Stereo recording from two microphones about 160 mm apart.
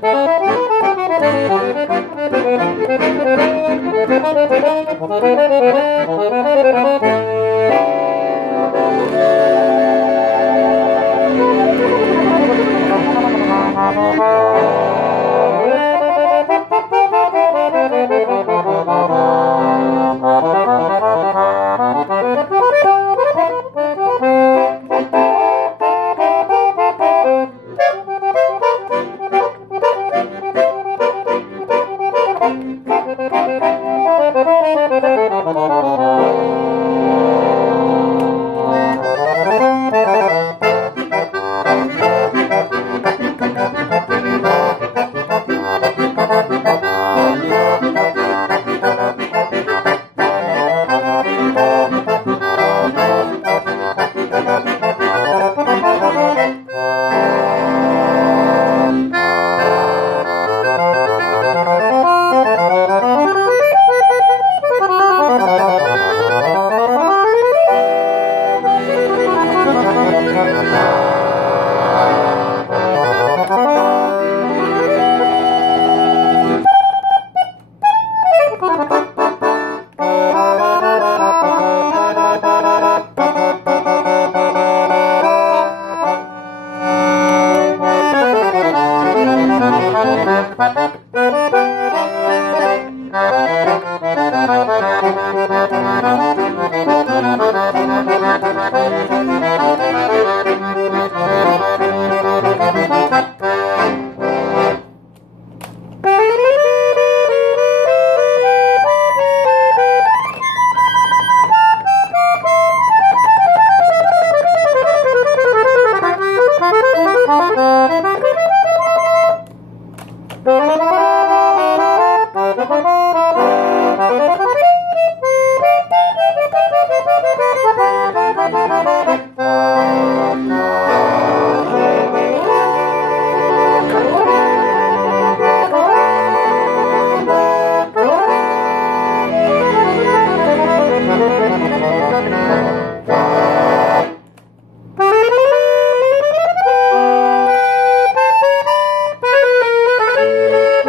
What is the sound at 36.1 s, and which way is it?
Accordion, 20° right (ahead or behind).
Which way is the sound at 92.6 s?
5° right (ahead or behind).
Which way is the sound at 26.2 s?
10° right (ahead or behind).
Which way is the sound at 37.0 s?
20° right (ahead or behind).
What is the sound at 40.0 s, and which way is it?
Accordion, 5° right (ahead or behind).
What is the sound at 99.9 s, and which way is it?
Accordion, centre (ahead or behind).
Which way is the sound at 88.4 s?
5° right (ahead or behind).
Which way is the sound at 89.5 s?
5° right (ahead or behind).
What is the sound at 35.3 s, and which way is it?
Accordion, centre (ahead or behind).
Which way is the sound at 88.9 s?
5° right (ahead or behind).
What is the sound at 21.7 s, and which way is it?
Accordion, 20° right (ahead or behind).